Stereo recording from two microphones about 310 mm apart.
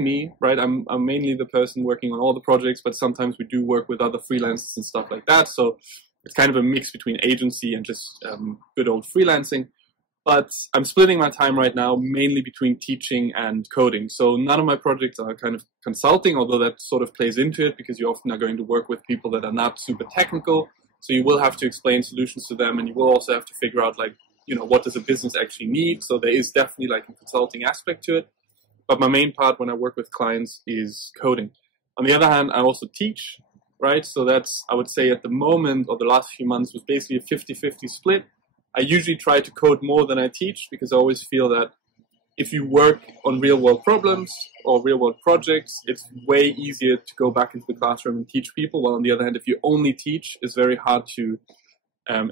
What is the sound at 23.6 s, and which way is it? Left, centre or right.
Speech, centre.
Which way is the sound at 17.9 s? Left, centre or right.
Centre.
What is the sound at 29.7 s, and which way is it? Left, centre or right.
Speech, centre.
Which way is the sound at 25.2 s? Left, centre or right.
Centre.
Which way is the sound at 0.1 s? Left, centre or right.
Centre.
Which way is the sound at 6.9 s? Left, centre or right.
Centre.